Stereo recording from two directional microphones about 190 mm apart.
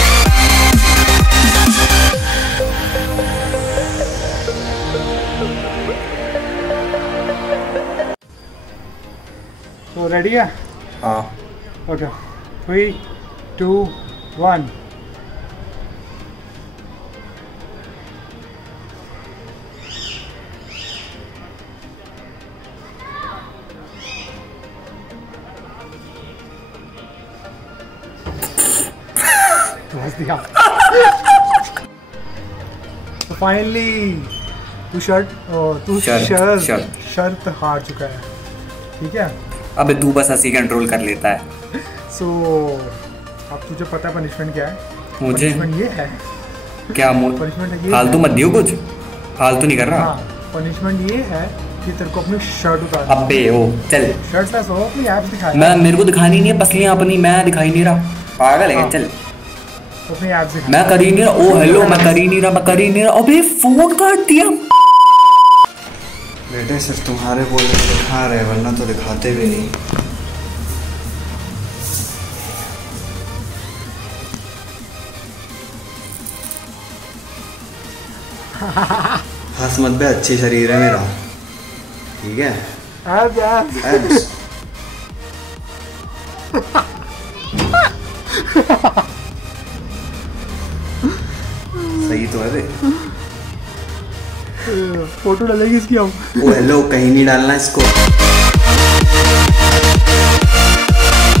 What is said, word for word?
तो रेडी है? हाँ। Okay, three to one. दिया। तो फाइनली तू शर्ट तू शर्ट शर्त हार चुका है, ठीक है? अबे तू बस हंसी कंट्रोल कर लेता है। सो so, अब तुझे पता है पनिशमेंट क्या है? मुझे पनिशमेंट ये है क्या? पनिशमेंट ये फालतू मत दियो, कुछ फालतू नहीं कर रहा। हाँ, पनिशमेंट ये है कि तेरे को अपनी शर्ट उतार। अबे ओ चल शर्टलेस हो, अपनी ऐप्स दिखा। मैं मेरे को दिखानी नहीं है पसलियां अपनी, मैं दिखाई नहीं रहा, पागल है। चल अपनी ऐप्स दिखा। मैं कर ही नहीं रहा। ओ हेलो, मैं कर ही नहीं रहा, मैं कर ही नहीं रहा। अबे फोन काट दिया। बेटे सिर्फ तुम्हारे बोलने को दिखा रहे, वरना तो दिखाते भी नहीं। हंस मत बे, अच्छी शरीर है मेरा, ठीक है? सही तो है बे। फोटो डालेगी इसकी हम? ओ हेलो, कहीं नहीं डालना इसको।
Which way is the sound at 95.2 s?
20° left (ahead or behind).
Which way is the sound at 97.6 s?
Centre (ahead or behind).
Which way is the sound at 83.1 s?
15° left (ahead or behind).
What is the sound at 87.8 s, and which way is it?
Music, 15° left (ahead or behind).